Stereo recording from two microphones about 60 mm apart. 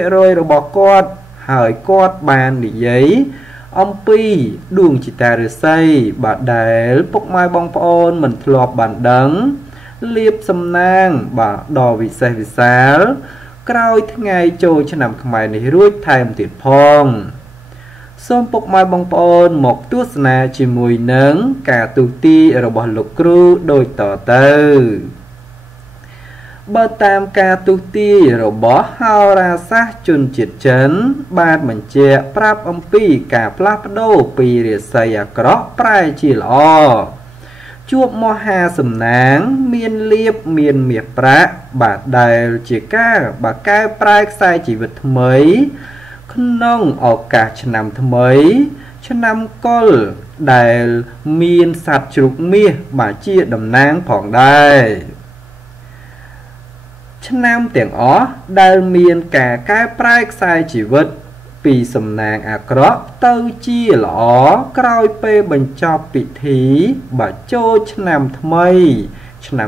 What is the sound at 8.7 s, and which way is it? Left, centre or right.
Speech, centre.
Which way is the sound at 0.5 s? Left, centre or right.
Left.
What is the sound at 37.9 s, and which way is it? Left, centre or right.
Speech, centre.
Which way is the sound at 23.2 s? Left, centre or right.
Centre.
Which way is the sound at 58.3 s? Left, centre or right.
Centre.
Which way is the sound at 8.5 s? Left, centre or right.
Left.